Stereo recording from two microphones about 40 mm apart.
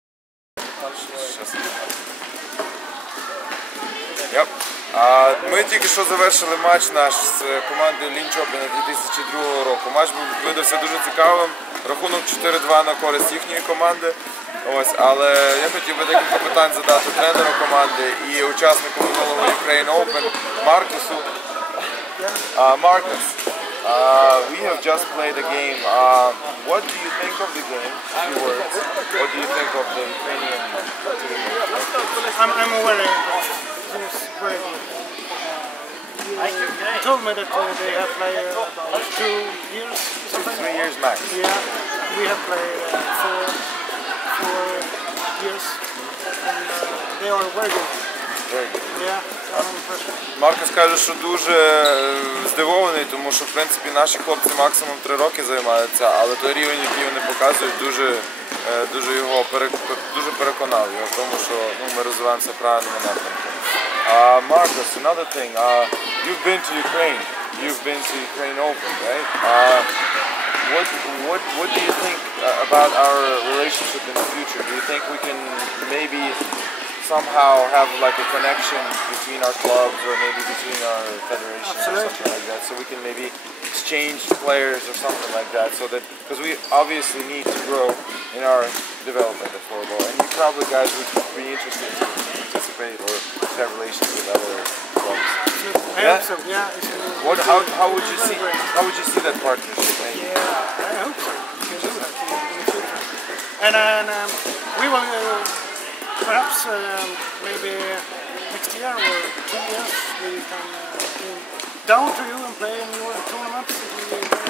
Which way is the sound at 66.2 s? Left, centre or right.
Centre.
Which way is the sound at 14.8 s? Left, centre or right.
Right.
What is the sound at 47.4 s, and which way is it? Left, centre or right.
Speech, left.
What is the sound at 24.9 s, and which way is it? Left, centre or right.
Speech, centre.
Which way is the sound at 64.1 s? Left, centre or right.
Centre.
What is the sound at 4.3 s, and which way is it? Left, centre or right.
Speech, centre.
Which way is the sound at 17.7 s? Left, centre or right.
Centre.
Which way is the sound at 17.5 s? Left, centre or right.
Centre.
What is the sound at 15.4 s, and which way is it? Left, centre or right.
Speech, centre.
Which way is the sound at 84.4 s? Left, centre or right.
Centre.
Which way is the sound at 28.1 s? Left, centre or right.
Centre.